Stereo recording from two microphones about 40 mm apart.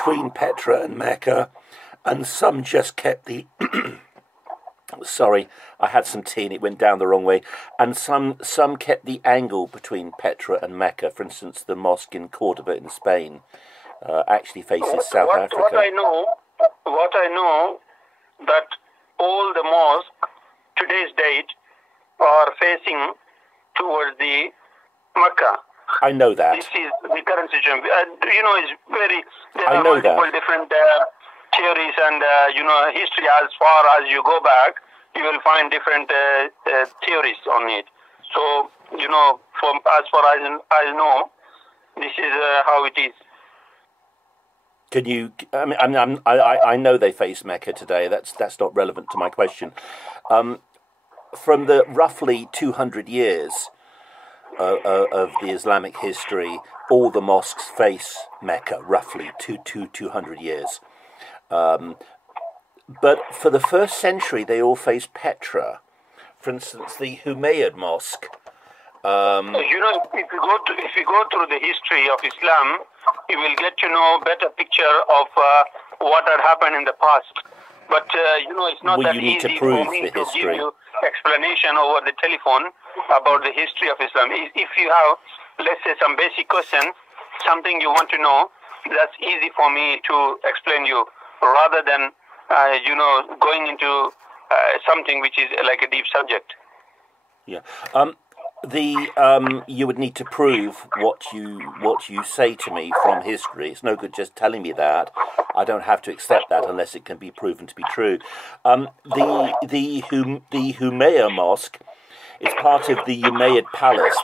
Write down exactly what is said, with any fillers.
between Petra and Mecca, and some just kept the... Sorry, I had some tea and it went down the wrong way. And some some kept the angle between Petra and Mecca. For instance, the mosque in Cordoba in Spain uh, actually faces what, South what, Africa. What I know, what I know, that all the mosques today's date are facing towards the Mecca. I know that. This is the current situation. Uh, you know, it's very. There I are know multiple that. different. Uh, theories and, uh, you know, history. As far as you go back, you will find different uh, uh, theories on it. So, you know, from as far as I know, this is uh, how it is. Can you, I mean, I'm, I'm, I, I know they face Mecca today. That's, that's not relevant to my question. Um, from the roughly two hundred years uh, uh, of the Islamic history, all the mosques face Mecca, roughly two, two, two hundred years. Um, but for the first century, they all faced Petra. For instance, the Humayyad Mosque. Um, you know, if you go to, if you go through the history of Islam, you will get to know a better picture of uh, what had happened in the past. But uh, you know, it's not well, that easy for me to give you explanation over the telephone about the history of Islam. If you have, let's say, some basic questions, something you want to know, that's easy for me to explain you. Rather than, uh, you know, going into uh, something which is like a deep subject. Yeah. Um, the um, you would need to prove what you what you say to me from history. It's no good just telling me that. I don't have to accept that unless it can be proven to be true. Um, the the hum, the Humayya Mosque is part of the Umayyad Palace,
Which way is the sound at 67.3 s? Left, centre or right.
Centre.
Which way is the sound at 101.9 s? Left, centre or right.
Centre.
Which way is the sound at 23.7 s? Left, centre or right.
Centre.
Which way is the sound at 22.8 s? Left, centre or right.
Centre.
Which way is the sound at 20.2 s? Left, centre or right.
Centre.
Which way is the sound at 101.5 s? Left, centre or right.
Centre.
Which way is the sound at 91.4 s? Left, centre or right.
Centre.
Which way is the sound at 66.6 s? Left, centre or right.
Centre.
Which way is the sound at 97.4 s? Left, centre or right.
Centre.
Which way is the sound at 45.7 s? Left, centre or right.
Centre.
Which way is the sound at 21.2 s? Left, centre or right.
Centre.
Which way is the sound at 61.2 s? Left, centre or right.
Centre.